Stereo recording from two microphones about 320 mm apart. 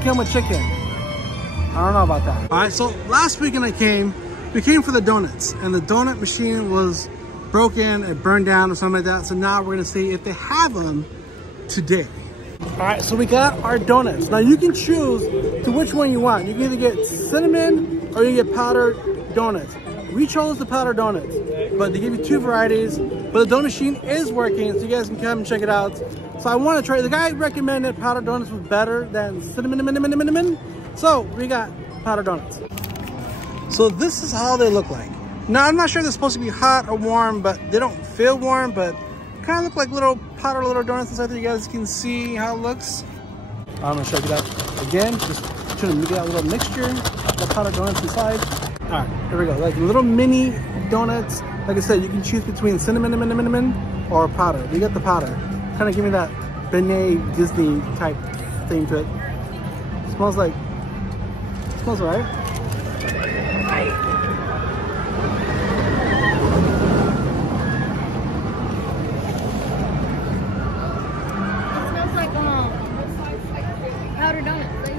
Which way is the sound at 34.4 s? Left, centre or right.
Centre.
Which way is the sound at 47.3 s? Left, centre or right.
Centre.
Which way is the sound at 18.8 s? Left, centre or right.
Centre.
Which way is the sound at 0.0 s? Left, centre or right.
Centre.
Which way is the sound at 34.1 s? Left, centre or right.
Centre.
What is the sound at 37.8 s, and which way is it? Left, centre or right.
Speech, centre.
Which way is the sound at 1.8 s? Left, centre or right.
Centre.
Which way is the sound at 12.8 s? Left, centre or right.
Centre.